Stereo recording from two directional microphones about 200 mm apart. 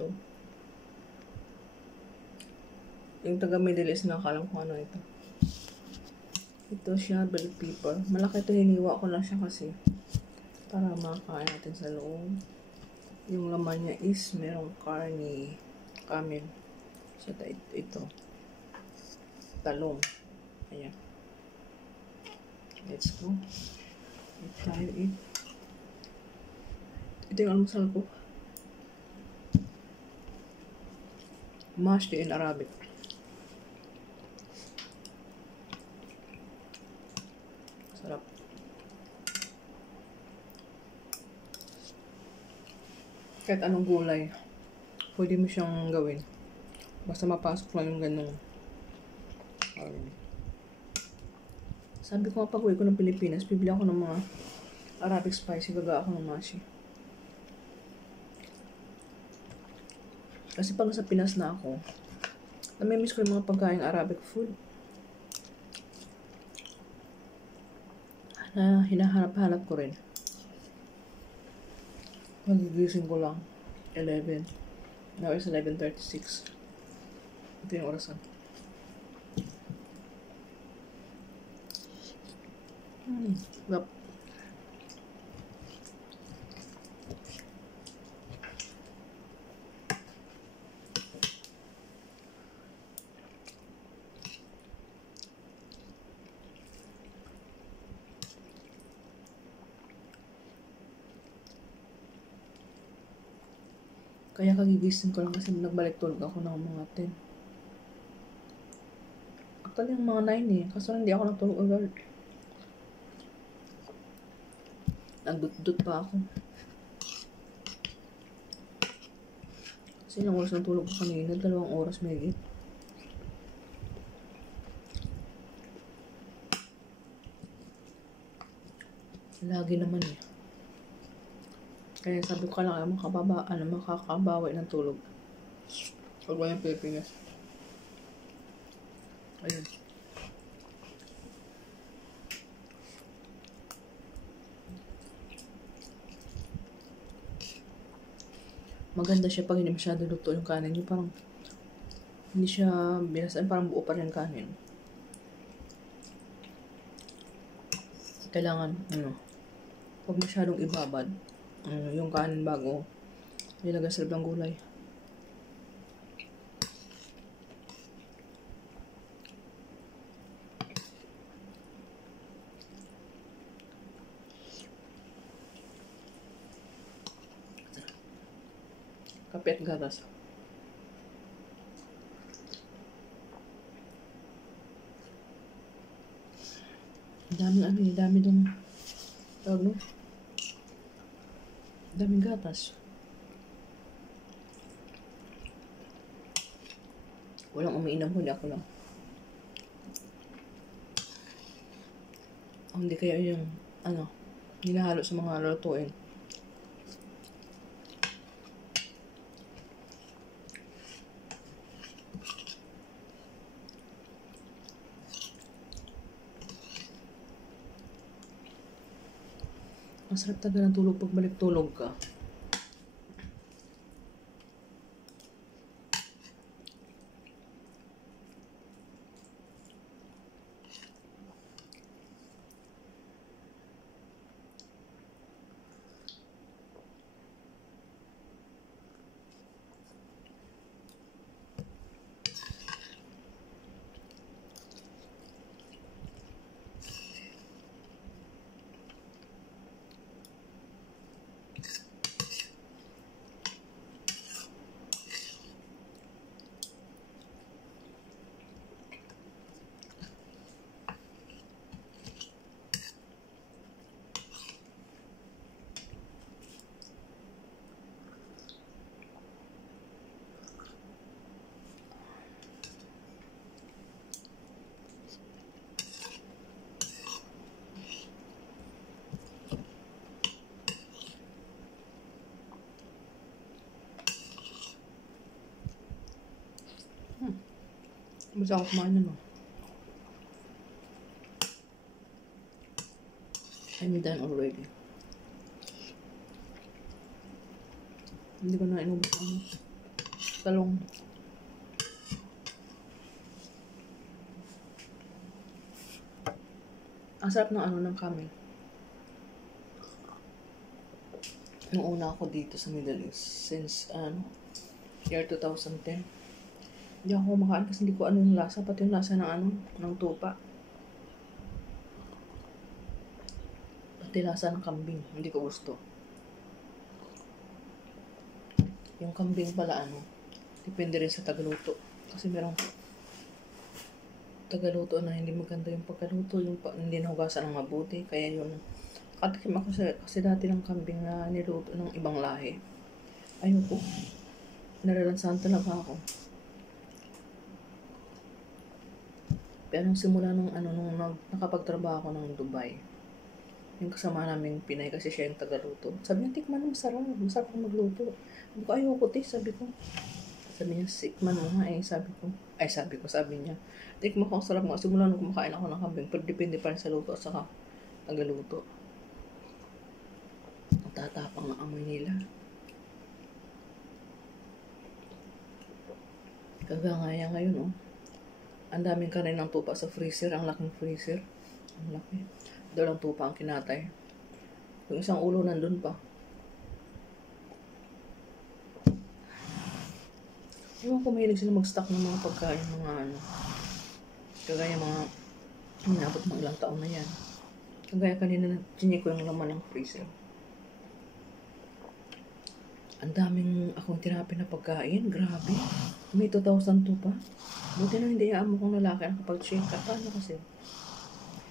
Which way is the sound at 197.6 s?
20° right (ahead or behind).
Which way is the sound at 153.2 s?
15° right (ahead or behind).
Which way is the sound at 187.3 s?
15° right (ahead or behind).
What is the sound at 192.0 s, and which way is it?
Speech, 20° right (ahead or behind).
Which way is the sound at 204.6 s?
20° right (ahead or behind).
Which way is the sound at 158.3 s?
15° right (ahead or behind).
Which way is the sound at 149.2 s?
15° right (ahead or behind).